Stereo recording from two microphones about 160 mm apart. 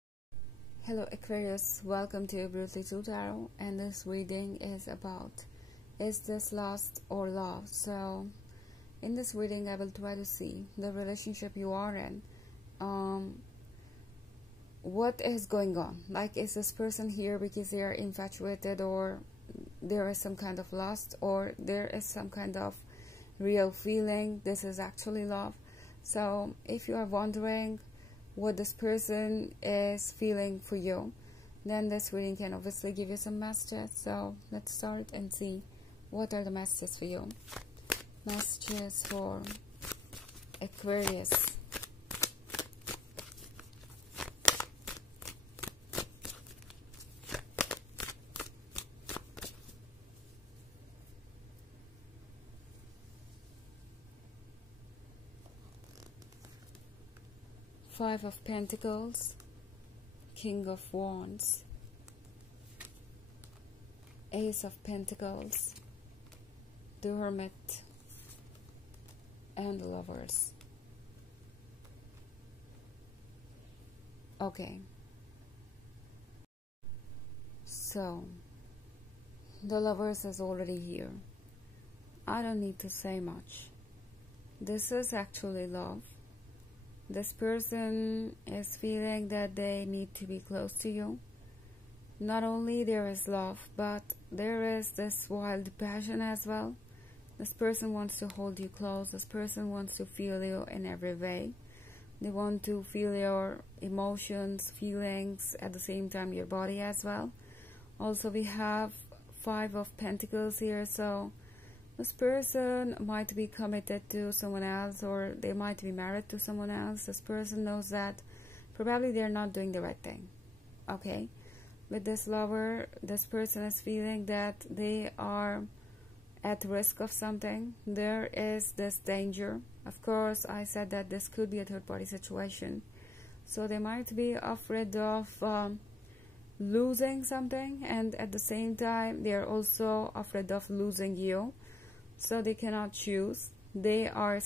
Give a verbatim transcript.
Hello Aquarius, welcome to Beauty two Tarot, and this reading is about, is this lust or love? So in this reading I will try to see the relationship you are in. Um, what is going on? Like, is this person here because they are infatuated, or there is some kind of lust, or there is some kind of real feeling this is actually love? So if you are wondering what this person is feeling for you, then this reading can obviously give you some messages. So let's start and see what are the messages for you. Messages for Aquarius. Five of Pentacles, King of Wands, Ace of Pentacles, the Hermit, and the Lovers. Okay, so the Lovers is already here. I don't need to say much. This is actually love. This person is feeling that they need to be close to you. Not only there is love, but there is this wild passion as well. This person wants to hold you close. This person wants to feel you in every way. They want to feel your emotions, feelings, at the same time your body as well. Also we have Five of Pentacles here, so this person might be committed to someone else, or they might be married to someone else. This person knows that probably they're not doing the right thing. Okay, with this lover, this person is feeling that they are at risk of something. There is this danger. Of course, I said that this could be a third-party situation. So they might be afraid of um, losing something, and at the same time, they are also afraid of losing you. So they cannot choose. They are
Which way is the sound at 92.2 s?
10° left (ahead or behind).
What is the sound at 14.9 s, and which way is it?
A woman's voice, 20° left (ahead or behind).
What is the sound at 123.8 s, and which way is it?
A woman's voice, 15° left (ahead or behind).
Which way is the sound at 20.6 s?
20° left (ahead or behind).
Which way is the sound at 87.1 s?
15° left (ahead or behind).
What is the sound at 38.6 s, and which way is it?
Speech, 30° left (ahead or behind).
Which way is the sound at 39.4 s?
Centre (ahead or behind).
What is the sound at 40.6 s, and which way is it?
Speech, 35° left (ahead or behind).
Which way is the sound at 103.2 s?
15° left (ahead or behind).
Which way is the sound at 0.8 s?
20° left (ahead or behind).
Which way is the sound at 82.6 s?
10° left (ahead or behind).